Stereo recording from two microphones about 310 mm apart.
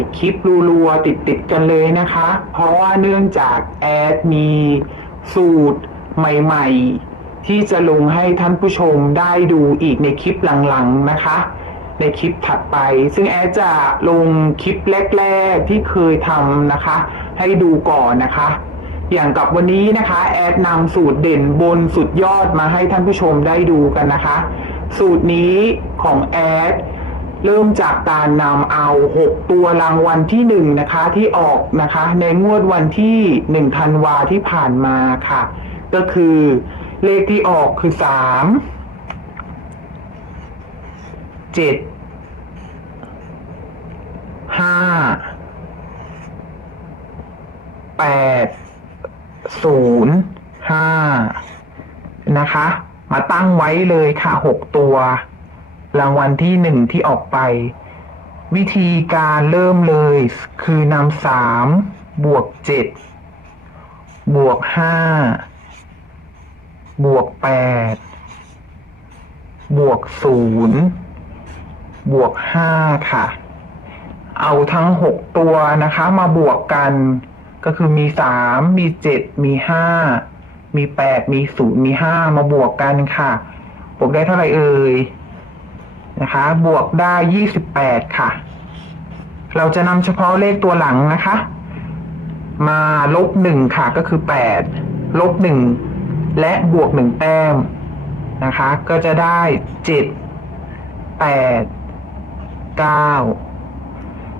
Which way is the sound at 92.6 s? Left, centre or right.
Centre.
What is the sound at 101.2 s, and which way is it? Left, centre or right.
A man's voice, centre.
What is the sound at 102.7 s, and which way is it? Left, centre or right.
A man's voice, centre.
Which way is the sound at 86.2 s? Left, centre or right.
Centre.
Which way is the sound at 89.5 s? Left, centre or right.
Centre.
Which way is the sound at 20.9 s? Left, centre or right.
Right.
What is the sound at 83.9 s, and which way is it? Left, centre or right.
A man's voice, centre.